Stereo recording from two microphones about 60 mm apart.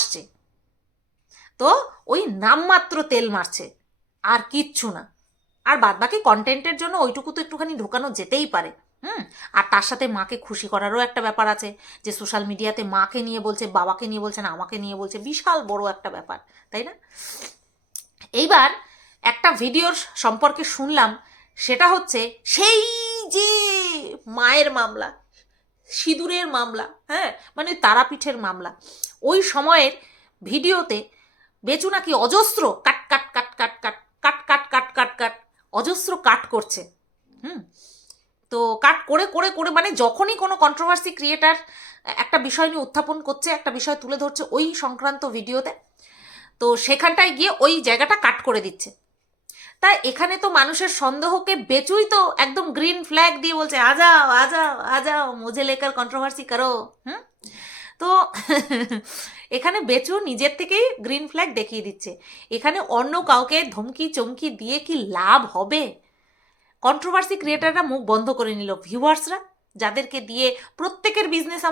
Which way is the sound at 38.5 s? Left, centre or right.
Centre.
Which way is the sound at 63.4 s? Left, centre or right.
Right.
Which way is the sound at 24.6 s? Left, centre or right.
Right.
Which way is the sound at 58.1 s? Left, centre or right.
Centre.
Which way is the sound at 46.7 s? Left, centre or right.
Right.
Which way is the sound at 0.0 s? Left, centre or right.
Right.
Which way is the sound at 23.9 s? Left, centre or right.
Right.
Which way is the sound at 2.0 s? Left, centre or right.
Right.